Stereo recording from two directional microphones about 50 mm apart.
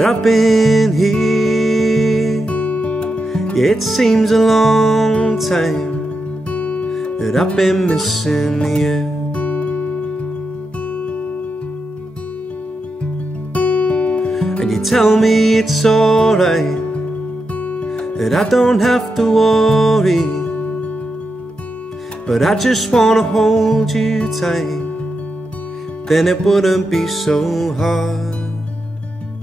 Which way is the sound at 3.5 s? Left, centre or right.
Centre.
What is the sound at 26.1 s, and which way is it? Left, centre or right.
Music, centre.